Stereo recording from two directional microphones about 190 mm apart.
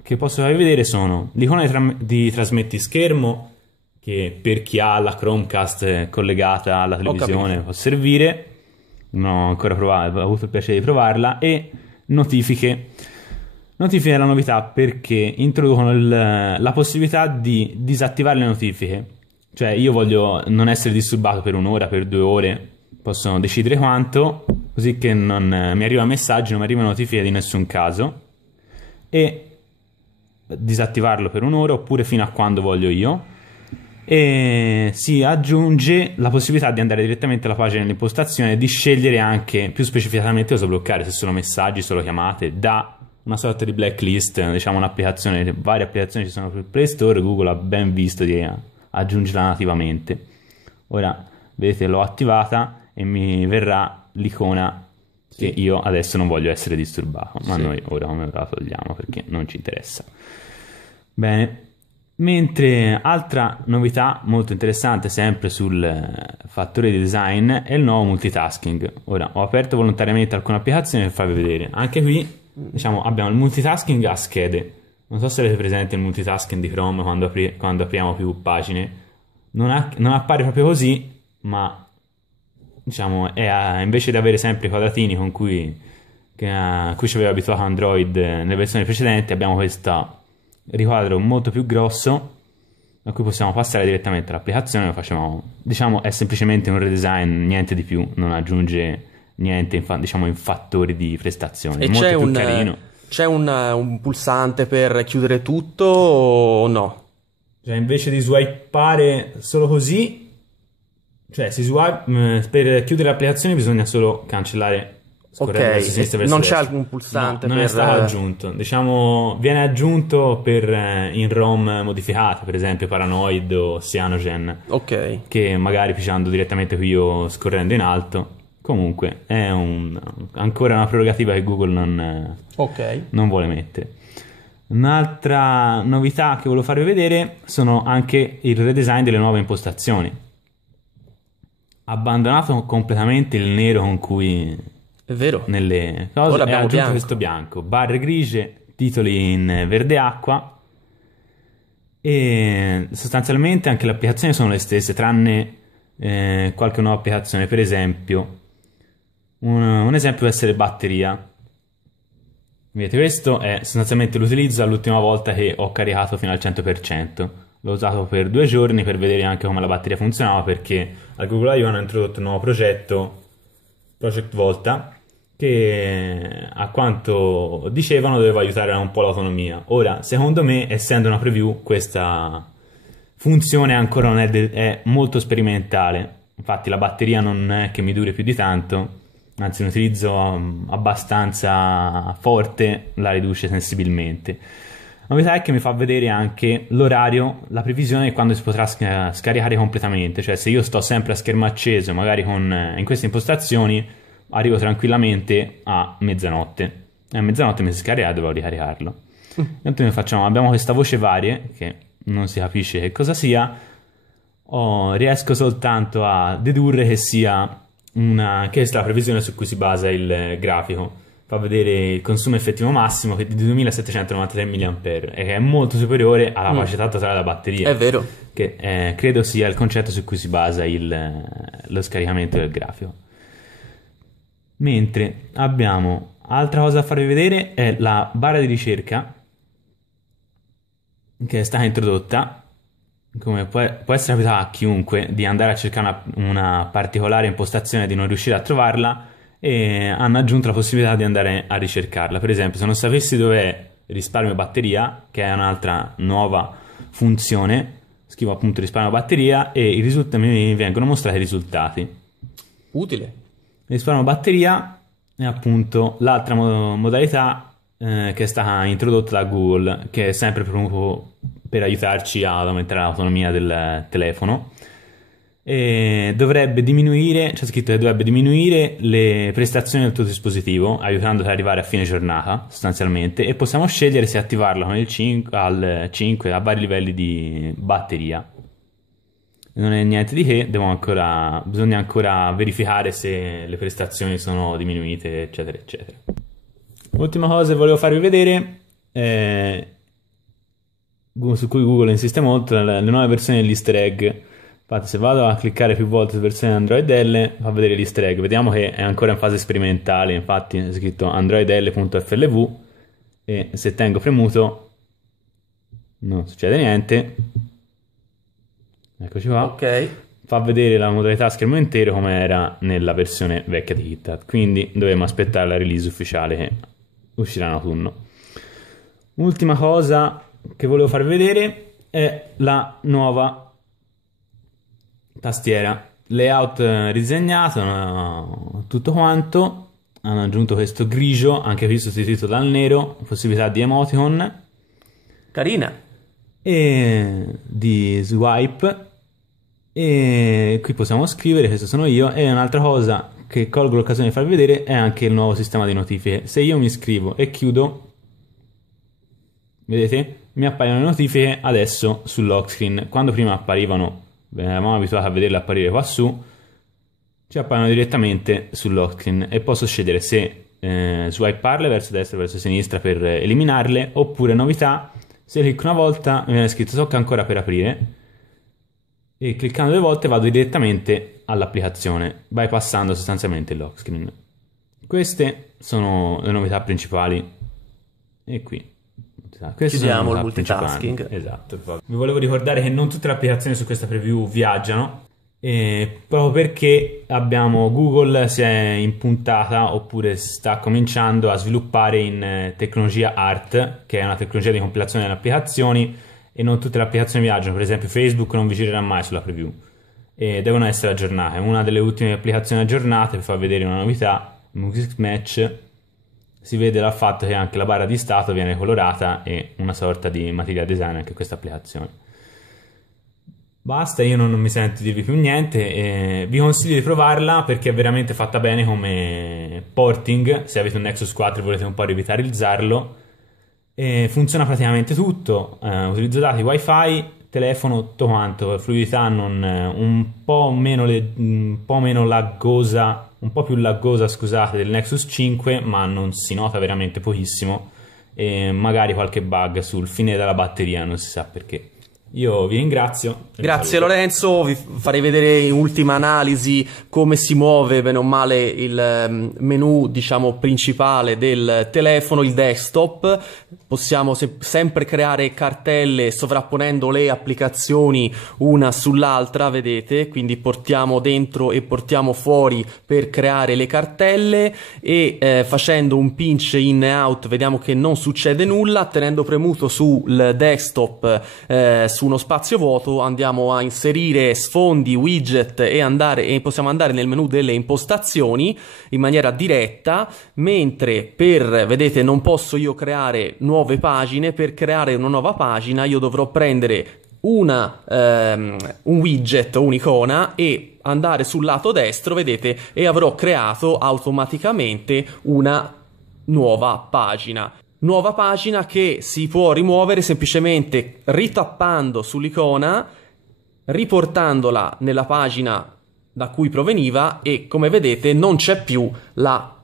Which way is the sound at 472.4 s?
20° right (ahead or behind).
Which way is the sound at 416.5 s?
45° left (ahead or behind).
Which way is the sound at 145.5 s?
45° left (ahead or behind).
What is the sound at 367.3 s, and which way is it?
Speech, 45° left (ahead or behind).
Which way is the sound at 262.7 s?
25° right (ahead or behind).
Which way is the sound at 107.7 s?
45° left (ahead or behind).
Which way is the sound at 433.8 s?
45° left (ahead or behind).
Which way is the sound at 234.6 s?
50° left (ahead or behind).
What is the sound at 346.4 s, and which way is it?
Speech, 45° left (ahead or behind).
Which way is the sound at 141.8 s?
50° left (ahead or behind).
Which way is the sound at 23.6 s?
40° left (ahead or behind).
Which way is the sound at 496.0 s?
35° right (ahead or behind).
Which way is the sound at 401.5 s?
45° left (ahead or behind).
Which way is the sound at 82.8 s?
40° left (ahead or behind).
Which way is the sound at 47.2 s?
45° left (ahead or behind).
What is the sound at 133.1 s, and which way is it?
Speech, 45° left (ahead or behind).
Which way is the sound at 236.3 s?
50° left (ahead or behind).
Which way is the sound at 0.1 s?
45° left (ahead or behind).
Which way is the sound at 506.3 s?
35° right (ahead or behind).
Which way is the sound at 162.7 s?
45° left (ahead or behind).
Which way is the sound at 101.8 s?
30° right (ahead or behind).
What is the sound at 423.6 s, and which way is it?
Speech, 45° left (ahead or behind).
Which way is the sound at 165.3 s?
45° left (ahead or behind).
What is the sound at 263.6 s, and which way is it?
Mantra, 45° left (ahead or behind).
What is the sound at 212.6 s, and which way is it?
Speech, 50° left (ahead or behind).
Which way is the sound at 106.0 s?
30° right (ahead or behind).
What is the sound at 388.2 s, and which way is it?
Speech, 50° left (ahead or behind).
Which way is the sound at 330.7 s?
45° left (ahead or behind).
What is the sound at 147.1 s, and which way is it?
Speech, 40° left (ahead or behind).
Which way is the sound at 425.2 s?
40° left (ahead or behind).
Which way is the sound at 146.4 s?
25° right (ahead or behind).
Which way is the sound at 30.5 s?
45° left (ahead or behind).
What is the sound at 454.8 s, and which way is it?
A man's voice, 25° right (ahead or behind).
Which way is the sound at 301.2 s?
45° left (ahead or behind).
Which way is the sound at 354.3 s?
50° left (ahead or behind).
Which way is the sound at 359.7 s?
45° left (ahead or behind).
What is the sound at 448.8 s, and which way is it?
Speech, 45° left (ahead or behind).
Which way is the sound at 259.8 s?
45° left (ahead or behind).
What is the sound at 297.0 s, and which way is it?
Speech, 40° left (ahead or behind).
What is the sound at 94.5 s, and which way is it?
Speech, 45° left (ahead or behind).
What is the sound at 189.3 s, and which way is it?
Speech, 50° left (ahead or behind).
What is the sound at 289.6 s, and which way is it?
Speech, 45° left (ahead or behind).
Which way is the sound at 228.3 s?
45° left (ahead or behind).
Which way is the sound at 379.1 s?
45° left (ahead or behind).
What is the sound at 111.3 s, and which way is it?
Speech, 45° left (ahead or behind).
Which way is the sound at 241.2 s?
45° left (ahead or behind).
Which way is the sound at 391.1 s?
45° left (ahead or behind).